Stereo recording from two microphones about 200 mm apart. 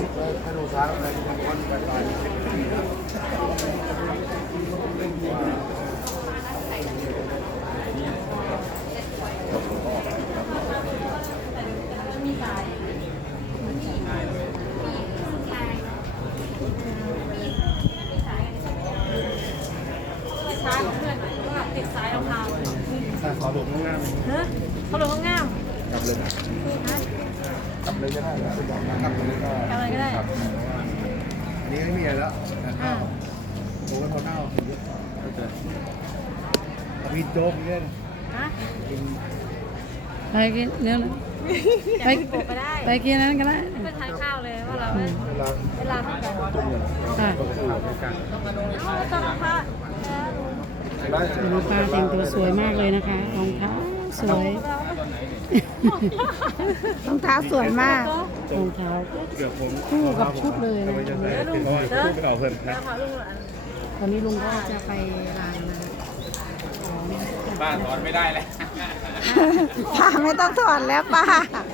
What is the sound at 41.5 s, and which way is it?
Speech, 45° left (ahead or behind).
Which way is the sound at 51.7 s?
40° right (ahead or behind).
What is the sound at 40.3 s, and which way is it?
Speech, 45° right (ahead or behind).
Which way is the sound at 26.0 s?
15° left (ahead or behind).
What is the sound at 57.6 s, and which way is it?
Speech, 5° left (ahead or behind).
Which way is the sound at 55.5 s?
40° right (ahead or behind).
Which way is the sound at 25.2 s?
10° left (ahead or behind).